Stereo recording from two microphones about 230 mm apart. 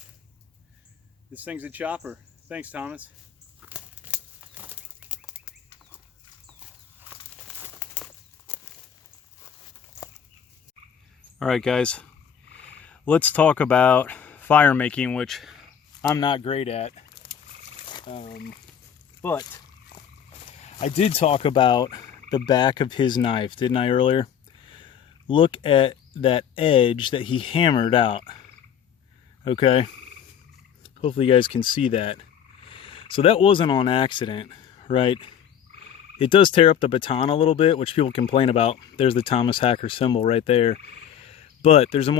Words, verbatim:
This thing's a chopper. Thanks, Thomas. All right, guys, let's talk about fire making, which I'm not great at. Um, but I did talk about the back of his knife, didn't I, earlier? Look at that edge that he hammered out. Okay? Hopefully you guys can see that. So that wasn't on accident, right? It does tear up the baton a little bit, which people complain about. There's the Thomas Hacker symbol right there. But there's a more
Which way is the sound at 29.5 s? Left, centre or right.
Left.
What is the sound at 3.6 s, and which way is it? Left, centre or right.
Bird flight, centre.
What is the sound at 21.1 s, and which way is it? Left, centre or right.
Speech, left.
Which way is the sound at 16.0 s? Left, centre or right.
Centre.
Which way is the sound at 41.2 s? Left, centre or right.
Left.